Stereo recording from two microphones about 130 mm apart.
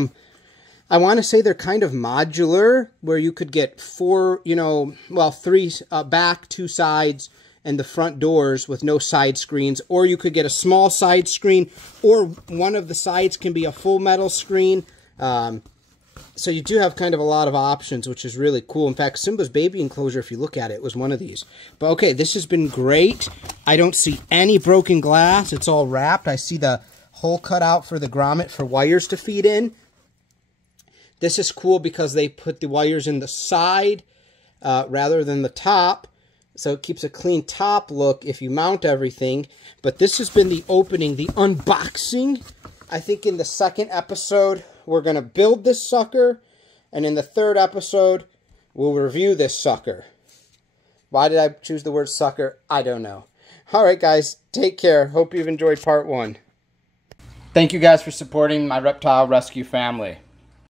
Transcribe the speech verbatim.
I want to say they're kind of modular, where you could get four, you know, well, three uh, back, two sides, and the front doors with no side screens. Or you could get a small side screen, or one of the sides can be a full metal screen. Um, so you do have kind of a lot of options, which is really cool. In fact, Simba's baby enclosure, if you look at it, was one of these. But okay, this has been great. I don't see any broken glass. It's all wrapped. I see the hole cut out for the grommet for wires to feed in. This is cool because they put the wires in the side uh, rather than the top. So it keeps a clean top look if you mount everything. But this has been the opening, the unboxing. I think in the second episode, we're going to build this sucker. And in the third episode, we'll review this sucker. Why did I choose the word sucker? I don't know. All right, guys. Take care. Hope you've enjoyed part one. Thank you guys for supporting my reptile rescue family.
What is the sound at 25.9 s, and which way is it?
Speech, 20° left (ahead or behind).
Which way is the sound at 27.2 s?
40° left (ahead or behind).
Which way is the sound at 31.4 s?
40° left (ahead or behind).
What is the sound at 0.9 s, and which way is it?
Speech, 30° left (ahead or behind).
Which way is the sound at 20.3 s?
30° left (ahead or behind).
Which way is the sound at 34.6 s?
40° left (ahead or behind).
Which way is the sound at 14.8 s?
25° left (ahead or behind).